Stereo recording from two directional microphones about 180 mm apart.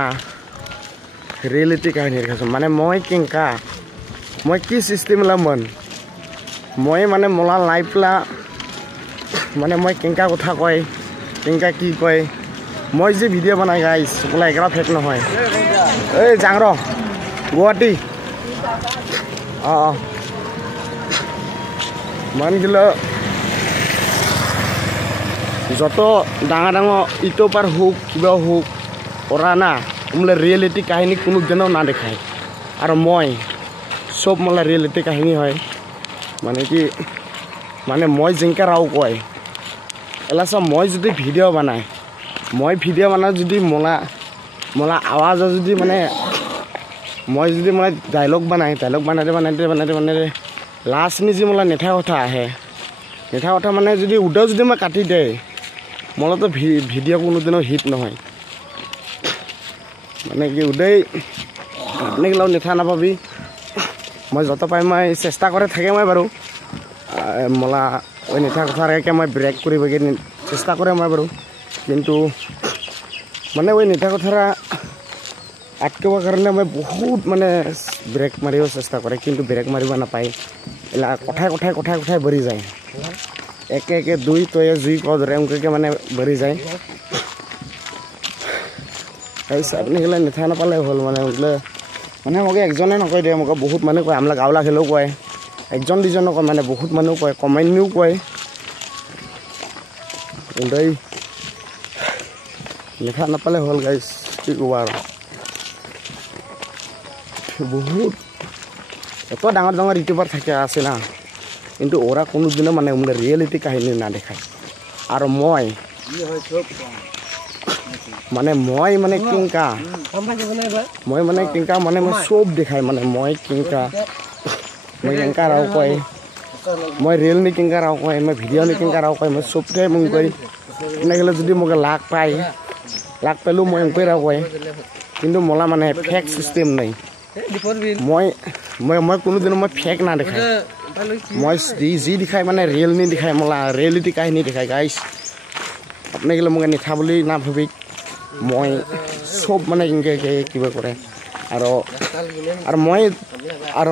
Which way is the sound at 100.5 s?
35° right (ahead or behind).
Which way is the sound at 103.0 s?
25° right (ahead or behind).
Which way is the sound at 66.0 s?
15° right (ahead or behind).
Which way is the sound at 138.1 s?
10° right (ahead or behind).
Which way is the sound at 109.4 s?
20° right (ahead or behind).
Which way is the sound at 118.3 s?
15° right (ahead or behind).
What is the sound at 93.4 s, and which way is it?
Speech, 30° right (ahead or behind).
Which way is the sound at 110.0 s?
10° right (ahead or behind).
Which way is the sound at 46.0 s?
5° left (ahead or behind).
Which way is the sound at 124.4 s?
15° right (ahead or behind).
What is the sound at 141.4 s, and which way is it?
Speech, 15° right (ahead or behind).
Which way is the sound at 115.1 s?
15° right (ahead or behind).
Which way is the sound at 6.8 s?
5° right (ahead or behind).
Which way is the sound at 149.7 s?
5° right (ahead or behind).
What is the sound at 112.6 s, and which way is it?
Speech, 15° right (ahead or behind).